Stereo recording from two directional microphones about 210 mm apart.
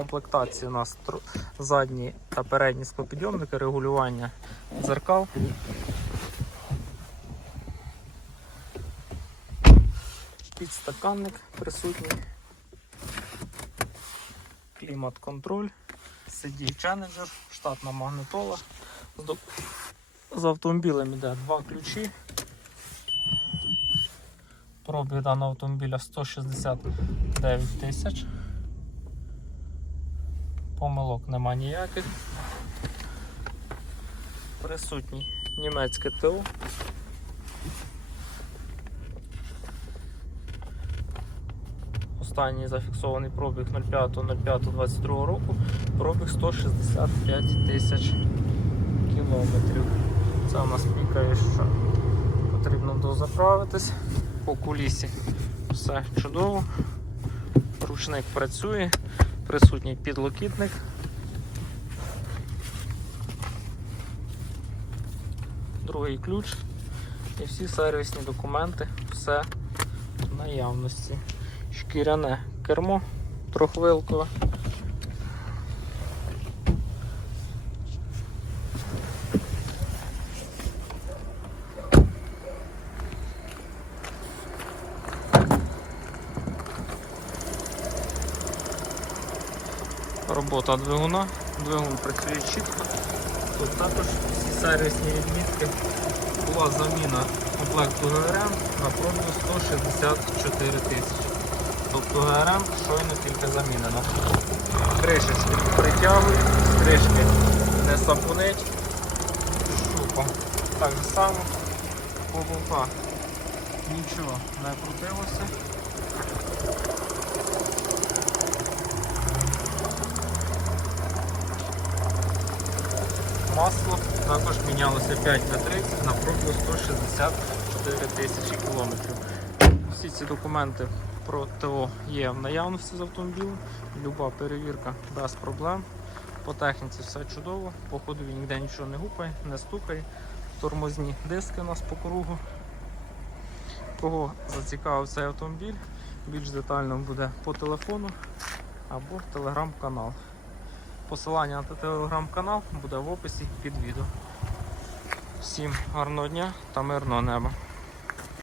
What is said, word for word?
В комплектації у нас задні та передні склопідйомники, регулювання дзеркал. Підстаканник присутній, клімат-контроль, сидінь-ченеджер, штатна магнітола. З автомобілем йде два ключі. Пробіг даного автомобіля сто шістдесят дев'ять тисяч. Помилок нема ніяких. Присутній німецьке ТО. Останній зафіксований пробіг нуль п'ятого п'ятого двадцять другого року. Пробіг сто шістдесят п'ять тисяч кілометрів. Це у нас пікає, що потрібно дозаправитись. По кулісі все чудово. Ручник працює. Присутній підлокітник. Другий ключ. І всі сервісні документи, все в наявності. Шкіряне кермо, трьохвилкове. Робота двигуна, двигун працює чітко. Тут також всі сервісні відмітки. Була заміна комплекту ГРМ на пробігу сто шістдесят чотири тисячі. Тобто ГРМ щойно тільки замінено. Кришечки притягує, стрижки не сапунить. Шупа так же само. По болтах нічого не крутилося. Масло також мінялося п'ять на тридцять на пробігу сто шістдесят чотири тисячі кілометрів. Всі ці документи про ТО є в наявності з автомобілем. Люба перевірка без проблем. По техніці все чудово, по ходові ніде нічого не гупає, не стукає. Тормозні диски у нас по кругу. Кого зацікавив цей автомобіль, більш детально буде по телефону або в телеграм-канал. Посилання на телеграм-канал буде в описі під відео. Всім гарного дня та мирного неба!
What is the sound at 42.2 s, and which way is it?
Speech, 5° left (ahead or behind).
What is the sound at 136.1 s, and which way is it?
Speech, centre (ahead or behind).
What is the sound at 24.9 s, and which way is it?
Speech, 5° left (ahead or behind).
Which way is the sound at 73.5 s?
15° left (ahead or behind).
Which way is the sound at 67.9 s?
5° left (ahead or behind).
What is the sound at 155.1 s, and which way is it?
Speech, centre (ahead or behind).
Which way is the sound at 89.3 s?
Centre (ahead or behind).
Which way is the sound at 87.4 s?
Centre (ahead or behind).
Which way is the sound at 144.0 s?
5° left (ahead or behind).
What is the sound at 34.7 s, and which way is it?
Speech, 10° left (ahead or behind).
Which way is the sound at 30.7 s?
Centre (ahead or behind).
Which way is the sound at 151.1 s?
5° left (ahead or behind).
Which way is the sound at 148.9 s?
10° left (ahead or behind).